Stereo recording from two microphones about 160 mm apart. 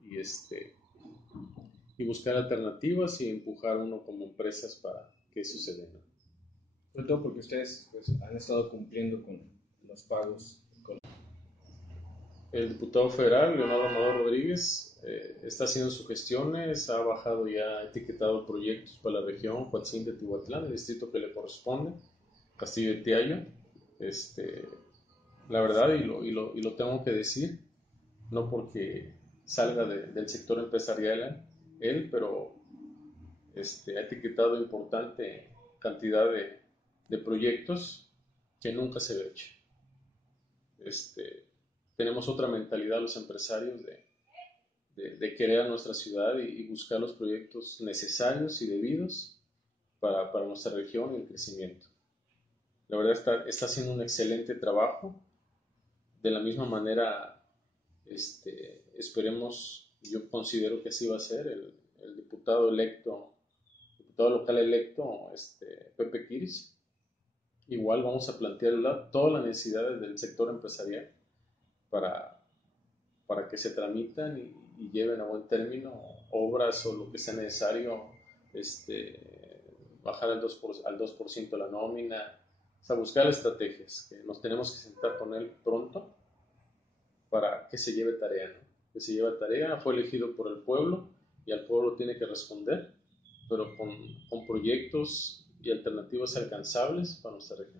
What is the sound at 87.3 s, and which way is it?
Speech, 15° left (ahead or behind).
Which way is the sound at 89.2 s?
15° left (ahead or behind).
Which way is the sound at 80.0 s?
10° left (ahead or behind).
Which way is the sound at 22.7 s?
40° left (ahead or behind).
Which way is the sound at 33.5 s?
10° left (ahead or behind).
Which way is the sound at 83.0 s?
15° left (ahead or behind).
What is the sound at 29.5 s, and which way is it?
Speech, 15° left (ahead or behind).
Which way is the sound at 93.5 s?
15° left (ahead or behind).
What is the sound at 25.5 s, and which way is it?
Speech, 15° left (ahead or behind).